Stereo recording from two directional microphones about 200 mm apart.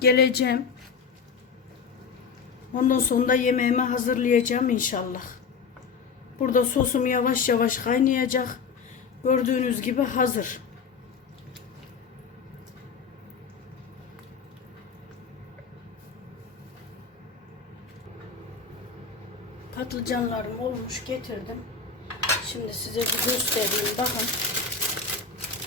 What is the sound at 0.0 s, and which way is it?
Speech, 55° left (ahead or behind).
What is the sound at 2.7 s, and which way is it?
A man's voice, 40° left (ahead or behind).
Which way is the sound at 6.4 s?
40° left (ahead or behind).